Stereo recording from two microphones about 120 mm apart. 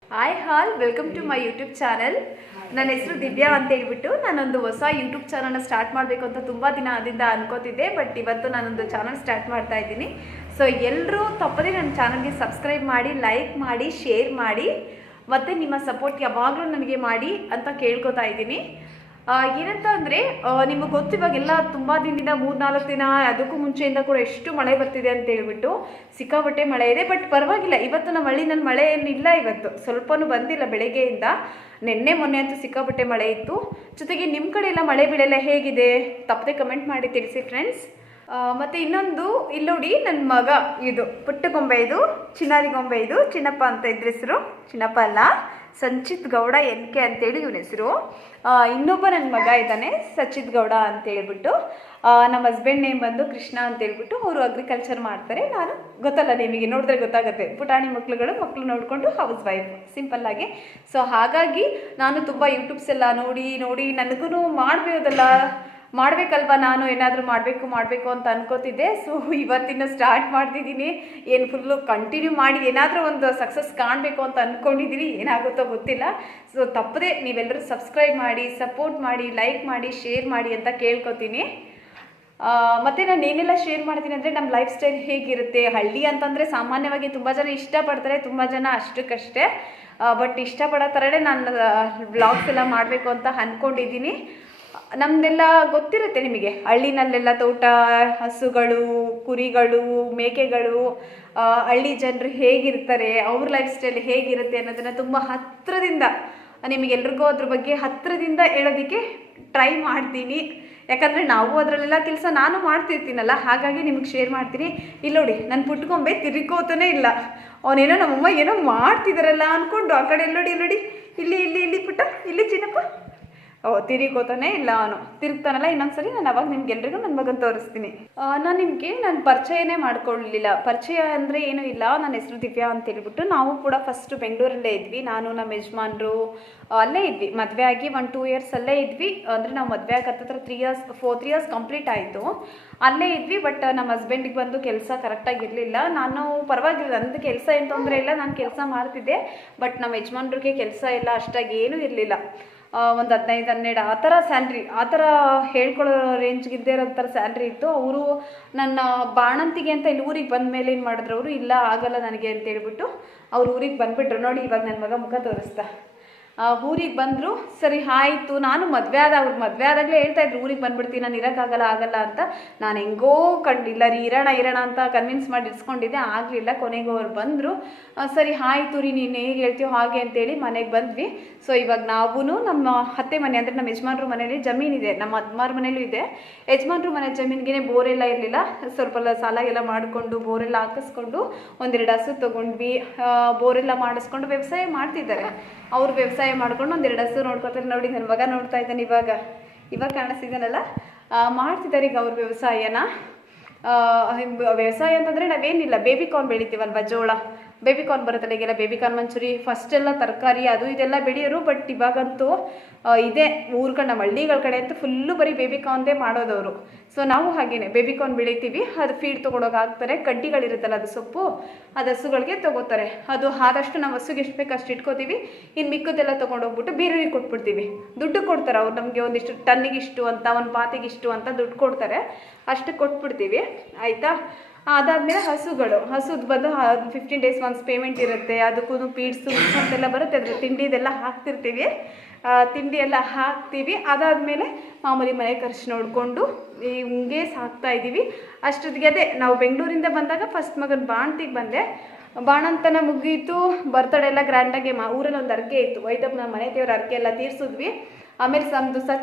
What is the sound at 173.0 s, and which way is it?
A woman's voice, 10° left (ahead or behind).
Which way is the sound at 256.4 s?
5° right (ahead or behind).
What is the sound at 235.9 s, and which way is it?
A woman's voice, centre (ahead or behind).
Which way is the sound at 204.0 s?
Centre (ahead or behind).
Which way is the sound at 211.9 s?
Centre (ahead or behind).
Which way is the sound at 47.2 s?
25° left (ahead or behind).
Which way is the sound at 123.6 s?
5° right (ahead or behind).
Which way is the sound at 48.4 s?
15° left (ahead or behind).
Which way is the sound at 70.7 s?
Centre (ahead or behind).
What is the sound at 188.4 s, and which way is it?
A woman's voice, 5° left (ahead or behind).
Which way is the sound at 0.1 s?
10° left (ahead or behind).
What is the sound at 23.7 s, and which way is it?
A woman's voice, 5° left (ahead or behind).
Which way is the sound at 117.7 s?
5° right (ahead or behind).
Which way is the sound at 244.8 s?
10° right (ahead or behind).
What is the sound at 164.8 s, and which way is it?
A woman's voice, 5° left (ahead or behind).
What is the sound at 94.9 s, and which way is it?
A woman's voice, 5° left (ahead or behind).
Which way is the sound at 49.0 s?
5° left (ahead or behind).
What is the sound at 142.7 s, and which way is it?
A woman's voice, 10° left (ahead or behind).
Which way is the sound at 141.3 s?
Centre (ahead or behind).